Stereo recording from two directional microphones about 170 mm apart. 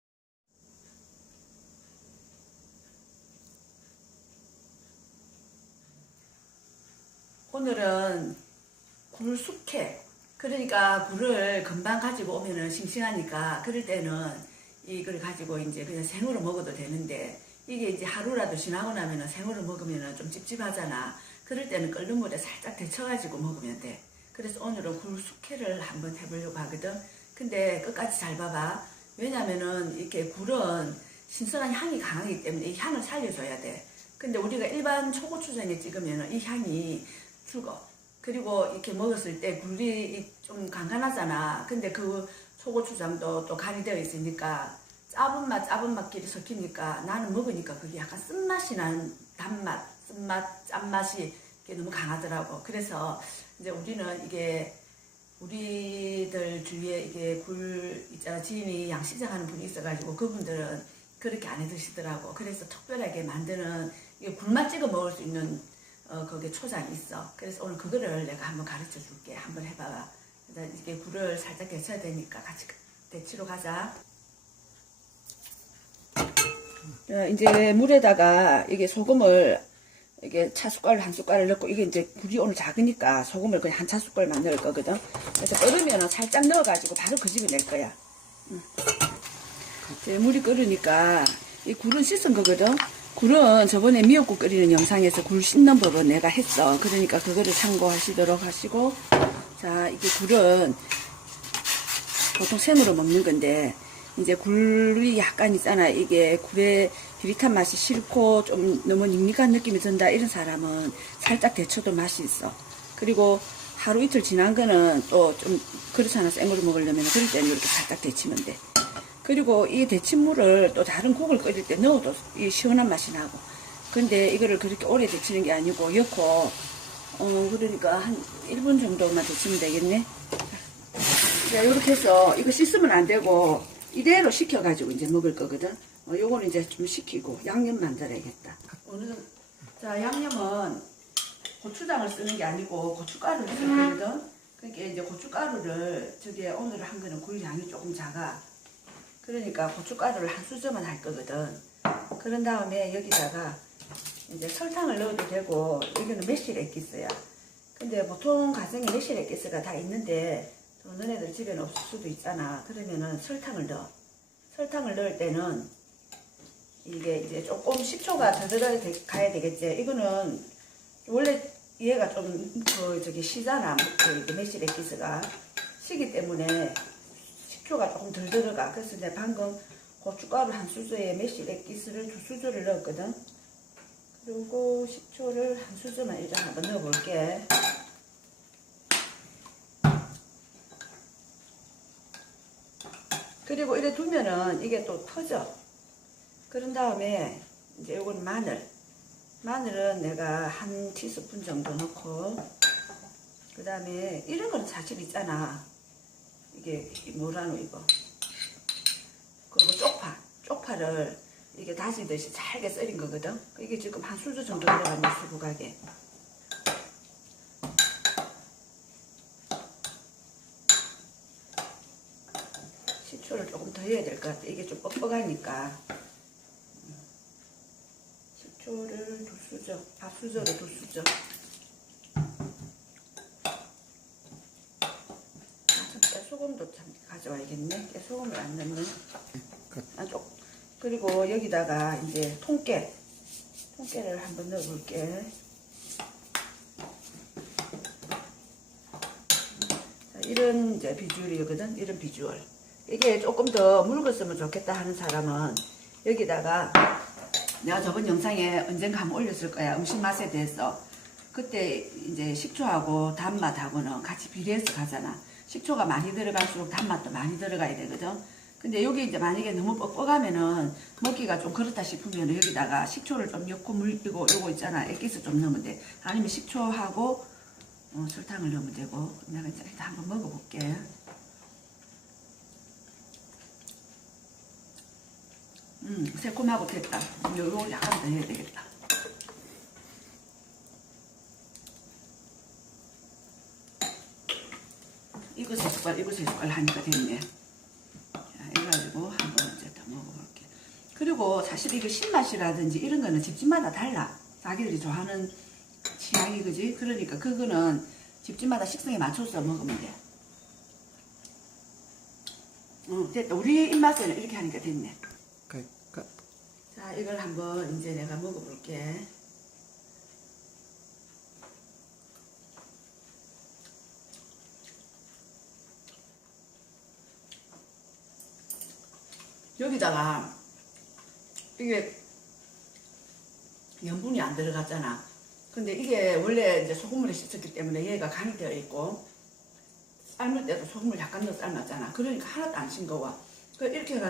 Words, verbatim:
오늘은 굴숙회, 그러니까 굴을 금방 가지고 오면은 싱싱하니까 그럴 때는 이걸 가지고 이제 그냥 생으로 먹어도 되는데, 이게 이제 하루라도 지나고 나면은 생으로 먹으면은 좀 찝찝하잖아. 그럴 때는 끓는 물에 살짝 데쳐가지고 먹으면 돼. 그래서 오늘은 굴숙회를 한번 해보려고 하거든. 근데 끝까지 잘 봐봐. 왜냐면은 이렇게 굴은 신선한 향이 강하기 때문에 이 향을 살려줘야 돼. 근데 우리가 일반 초고추장에 찍으면은 이 향이 죽어. 그리고 이렇게 먹었을 때 굴이 좀 간간하잖아. 근데 그 초고추장도 또 간이 되어 있으니까 짜분 맛, 짜분 맛끼리 섞이니까 나는 먹으니까 그게 약간 쓴맛이 나는 단맛, 쓴맛, 짠맛이 너무 강하더라고. 그래서 이제 우리는 이게 우리들 주위에 이게 굴 있잖아. 지인이 양식장 하는 분이 있어가지고 그분들은 그렇게 안 해 드시더라고. 그래서 특별하게 만드는 이게 굴만 찍어 먹을 수 있는 어, 거기에 초장이 있어. 그래서 오늘 그거를 내가 한번 가르쳐 줄게. 한번 해봐봐. 일단 이게 굴을 살짝 데쳐야 되니까 같이 데치러 가자. 어, 이제 물에다가 이게 소금을 이게 차 숟갈 한 숟갈을 넣고, 이게 이제 굴이 오늘 작으니까 소금을 그냥 한 차 숟갈만 넣을 거거든. 그래서 끓으면 살짝 넣어가지고 바로 그 집에 낼 거야. 응. 이제 물이 끓으니까 이 굴은 씻은 거거든. 굴은 저번에 미역국 끓이는 영상에서 굴 씻는 법은 내가 했어. 그러니까 그거를 참고하시도록 하시고, 자, 이게 굴은 보통 생으로 먹는 건데, 이제 굴이 약간 있잖아. 이게 굴의 비릿한 맛이 싫고 좀 너무 닝닝한 느낌이 든다 이런 사람은 살짝 데쳐도 맛이 있어. 그리고 하루 이틀 지난 거는 또 좀 그렇잖아. 생으로 먹으려면 그럴 때는 이렇게 살짝 데치면 돼. 그리고 이 데친 물을 또 다른 국을 끓일 때 넣어도 이 시원한 맛이 나고. 근데 이거를 그렇게 오래 데치는 게 아니고 엮고, 어, 그러니까 한 일 분 정도만 데치면 되겠네. 자, 이렇게 해서 이거 씻으면 안 되고 이대로 식혀가지고 이제 먹을 거거든. 어, 요거는 이제 좀 식히고 양념 만들어야겠다. 오늘, 자, 양념은 고추장을 쓰는 게 아니고 고춧가루를 쓸 거거든. 그러니까 이제 고춧가루를, 저게 오늘 한 거는 굴 양이 조금 작아. 그러니까 고춧가루를 한 수저만 할 거거든. 그런 다음에 여기다가 이제 설탕을 넣어도 되고, 여기는 매실 액기스야. 근데 보통 가정에 매실 액기스가 다 있는데 또 너네들 집에는 없을 수도 있잖아. 그러면은 설탕을 넣어. 설탕을 넣을 때는 이게 이제 조금 식초가 더 들어가야 되겠지. 이거는 원래 얘가 좀 그 저기 시잖아. 그 매실 액기스가 시기 때문에 식초가 조금 덜 들어가. 그래서 내가 방금 고춧가루 한 수저에 매실 액기스를 두 수저를 넣었거든. 그리고 식초를 한 수저만 일단 한번 넣어볼게. 그리고 이래 두면은 이게 또 터져. 그런 다음에 이제 요건 마늘. 마늘은 내가 한 티스푼 정도 넣고, 그 다음에 이런 거는 사실 있잖아. 이게 뭐라노 이거. 그리고 쪽파. 쪽파를 이게 다지듯이 잘게 썰인 거거든. 이게 지금 한 수저 정도 들어가네, 수국하게. 식초를 조금 더 해야 될 것 같아. 이게 좀 뻑뻑하니까. 식초를 두 수저, 밥 수저로 두 수저. 아, 참 깨소금도 참 가져와야겠네. 깨소금을 안 넣네. 아, 좀. 그리고 여기다가 이제 통깨. 통깨를 한번 넣어볼게. 자, 이런 이제 비주얼이거든. 이런 비주얼. 이게 조금 더 묽었으면 좋겠다 하는 사람은 여기다가 내가 저번 영상에 언젠가 한번 올렸을 거야. 음식 맛에 대해서. 그때 이제 식초하고 단맛하고는 같이 비례해서 가잖아. 식초가 많이 들어갈수록 단맛도 많이 들어가야 되거든. 근데 여기 이제 만약에 너무 뻑뻑하면은 먹기가 좀 그렇다 싶으면 여기다가 식초를 좀 넣고 물, 이거, 요거 있잖아. 액기스 좀 넣으면 돼. 아니면 식초하고 어, 설탕을 넣으면 되고. 내가 이제 일단 한번 먹어볼게. 음, 새콤하고 됐다. 요거 약간 더 해야 되겠다. 이거 세 숟갈, 이거 세 숟갈 하니까 됐네. 해가지고 한번 이제 더 먹어볼게. 그리고 사실 이거 신맛이라든지 이런 거는 집집마다 달라. 자기들이 좋아하는 취향이, 그지? 그러니까 그거는 집집마다 식성에 맞춰서 먹으면 돼. 응, 됐다. 우리 입맛에는 이렇게 하니까 됐네. 오케이. 자, 이걸 한번 이제 내가 먹어볼게. 여기다가 이게 염분이 안 들어갔잖아. 근데 이게 원래 이제 소금물에 씻었기 때문에 얘가 간이 되어 있고, 삶을 때도 소금을 약간 더 삶았잖아. 그러니까 하나도 안 싱거워. 이렇게 해가지고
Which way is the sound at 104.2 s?
60° right (ahead or behind).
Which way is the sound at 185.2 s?
30° left (ahead or behind).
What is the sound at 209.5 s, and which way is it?
Cash register, centre (ahead or behind).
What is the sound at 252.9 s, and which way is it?
Speech, 5° left (ahead or behind).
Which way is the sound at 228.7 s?
20° left (ahead or behind).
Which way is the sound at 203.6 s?
5° left (ahead or behind).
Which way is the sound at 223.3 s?
5° left (ahead or behind).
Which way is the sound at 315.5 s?
Centre (ahead or behind).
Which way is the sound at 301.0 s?
5° left (ahead or behind).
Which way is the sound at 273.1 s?
15° left (ahead or behind).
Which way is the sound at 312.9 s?
10° left (ahead or behind).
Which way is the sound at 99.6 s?
60° right (ahead or behind).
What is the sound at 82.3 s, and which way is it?
Speech, 40° left (ahead or behind).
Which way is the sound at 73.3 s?
15° left (ahead or behind).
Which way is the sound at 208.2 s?
5° left (ahead or behind).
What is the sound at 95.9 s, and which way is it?
Speech, 60° right (ahead or behind).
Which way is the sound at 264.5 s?
Centre (ahead or behind).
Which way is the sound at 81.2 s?
65° left (ahead or behind).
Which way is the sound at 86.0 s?
35° left (ahead or behind).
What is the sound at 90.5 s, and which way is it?
Speech, 65° right (ahead or behind).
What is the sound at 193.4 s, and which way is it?
Speech, 5° left (ahead or behind).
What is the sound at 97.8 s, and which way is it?
Speech, 50° right (ahead or behind).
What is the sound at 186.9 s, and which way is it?
Speech, 10° left (ahead or behind).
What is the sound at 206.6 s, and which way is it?
Speech, 5° left (ahead or behind).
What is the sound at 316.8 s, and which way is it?
Speech, centre (ahead or behind).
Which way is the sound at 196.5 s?
Centre (ahead or behind).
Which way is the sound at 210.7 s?
5° left (ahead or behind).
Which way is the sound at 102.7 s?
50° right (ahead or behind).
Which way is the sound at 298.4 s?
Centre (ahead or behind).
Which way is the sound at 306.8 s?
Centre (ahead or behind).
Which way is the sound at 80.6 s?
45° left (ahead or behind).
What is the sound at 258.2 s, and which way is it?
Speech, 5° left (ahead or behind).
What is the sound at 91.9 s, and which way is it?
Speech, 70° right (ahead or behind).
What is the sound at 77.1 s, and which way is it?
Speech, 50° left (ahead or behind).